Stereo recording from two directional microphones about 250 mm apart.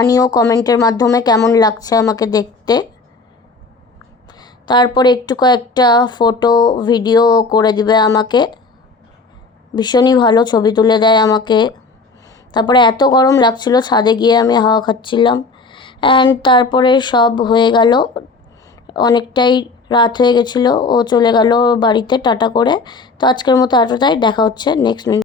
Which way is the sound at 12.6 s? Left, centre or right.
Centre.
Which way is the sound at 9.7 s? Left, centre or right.
Centre.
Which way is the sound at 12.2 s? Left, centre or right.
Centre.